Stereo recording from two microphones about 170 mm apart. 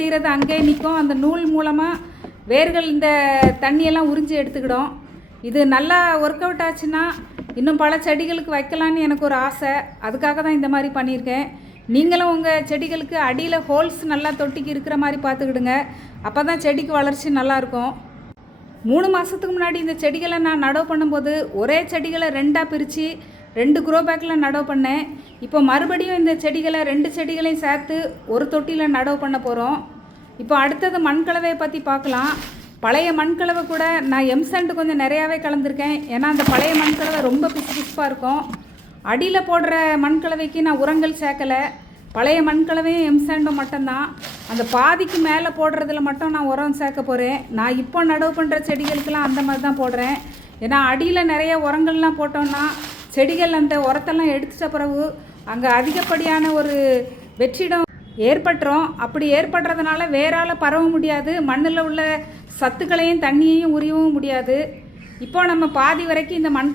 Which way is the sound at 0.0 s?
10° right (ahead or behind).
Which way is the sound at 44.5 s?
5° right (ahead or behind).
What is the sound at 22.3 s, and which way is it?
A woman's voice, 5° right (ahead or behind).